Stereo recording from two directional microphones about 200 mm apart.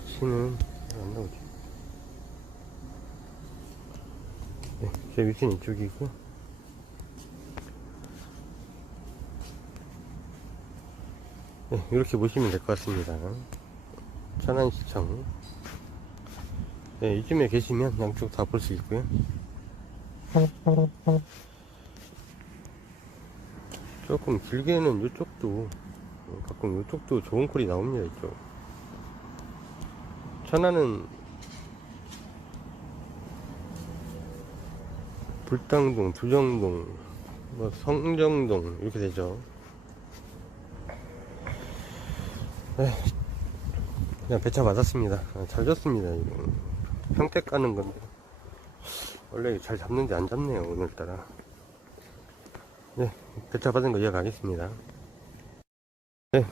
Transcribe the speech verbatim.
신은 안 나오지. 네, 제 위치는 이쪽이고. 네, 이렇게 보시면 될 것 같습니다. 천안시청. 네, 이쯤에 계시면 양쪽 다 볼 수 있고요. 조금 길게는 이쪽도, 가끔 이쪽도 좋은 콜이 나옵니다. 이쪽. 천안은 불당동, 두정동, 뭐 성정동 이렇게 되죠. 네, 그냥 배차 받았습니다. 잘 졌습니다. 이거 평택 가는 건데 원래 잘 잡는지 안 잡네요, 오늘따라. 네, 배차 받은 거 이어가겠습니다. 네,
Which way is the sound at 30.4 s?
5° right (ahead or behind).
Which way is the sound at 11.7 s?
10° right (ahead or behind).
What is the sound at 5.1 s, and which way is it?
Speech, 15° right (ahead or behind).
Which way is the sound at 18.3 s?
20° right (ahead or behind).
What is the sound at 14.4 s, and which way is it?
Speech, 15° right (ahead or behind).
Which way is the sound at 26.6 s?
10° right (ahead or behind).